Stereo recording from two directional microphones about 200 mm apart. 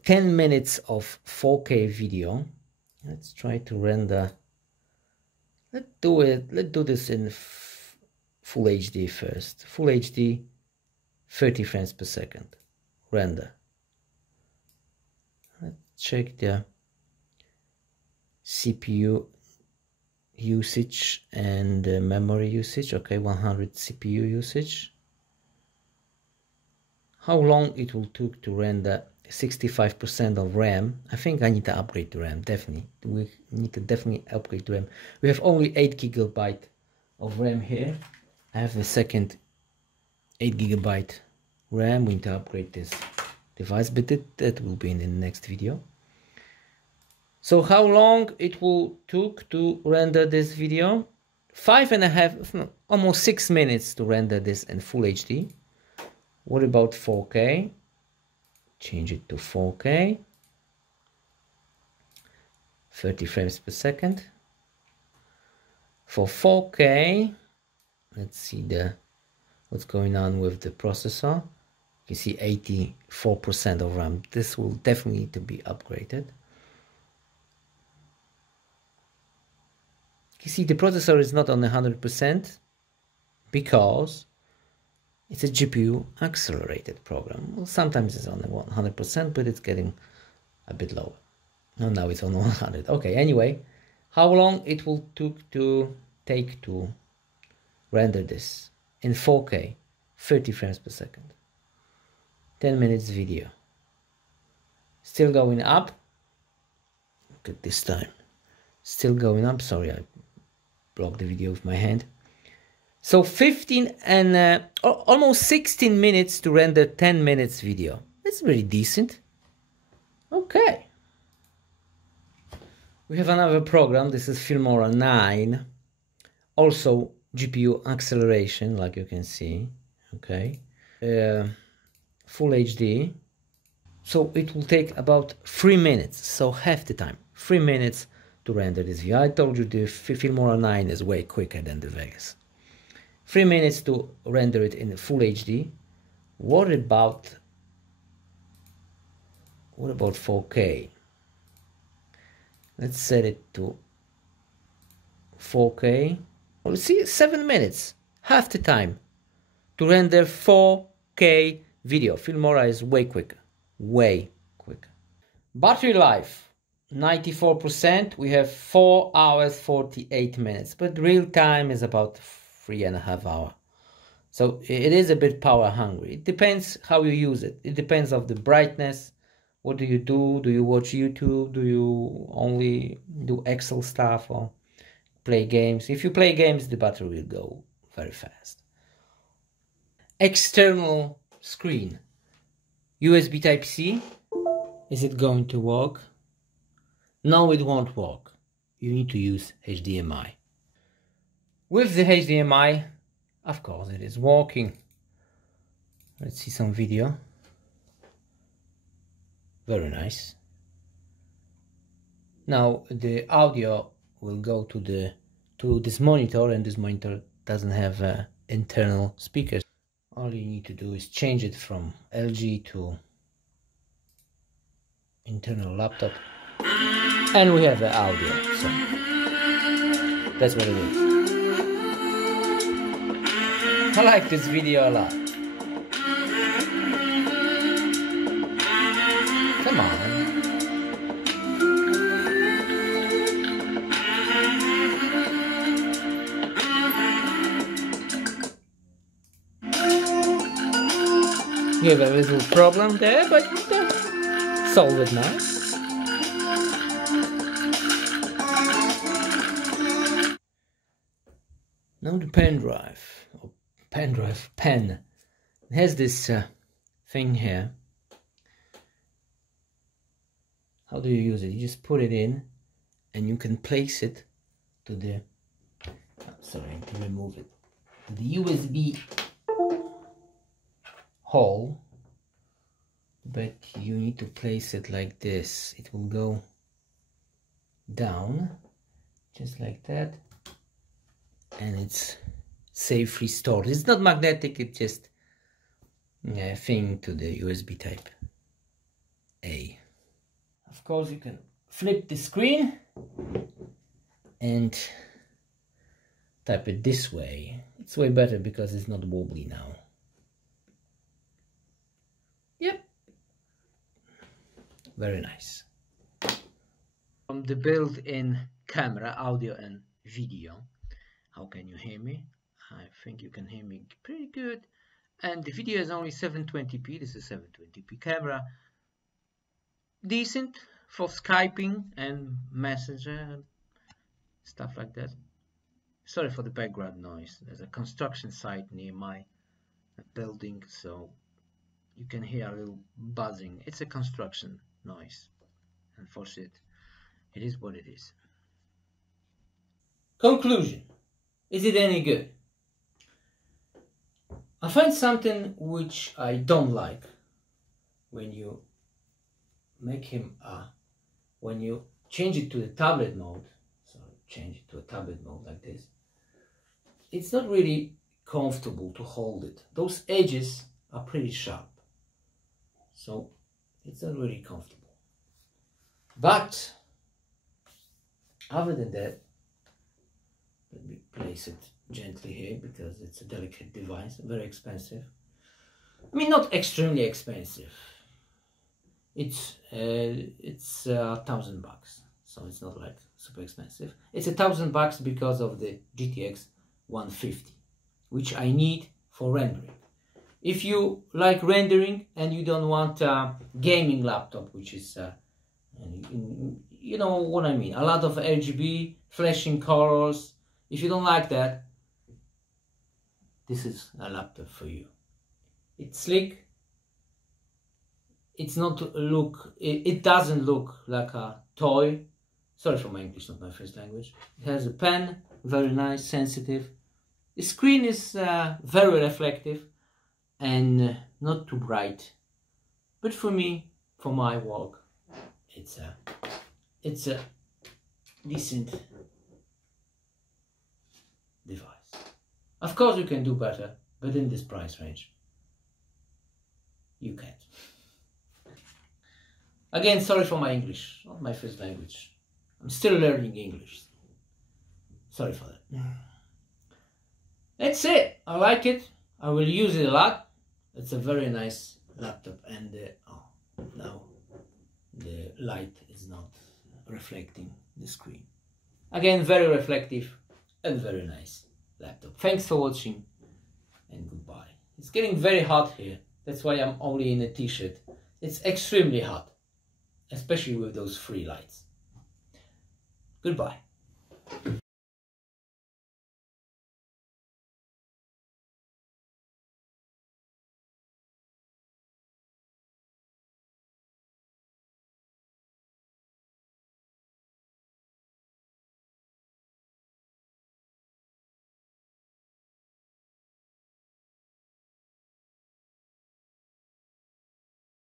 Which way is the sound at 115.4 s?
55° right (ahead or behind).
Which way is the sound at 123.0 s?
60° right (ahead or behind).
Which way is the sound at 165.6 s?
50° right (ahead or behind).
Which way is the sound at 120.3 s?
55° right (ahead or behind).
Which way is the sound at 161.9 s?
55° right (ahead or behind).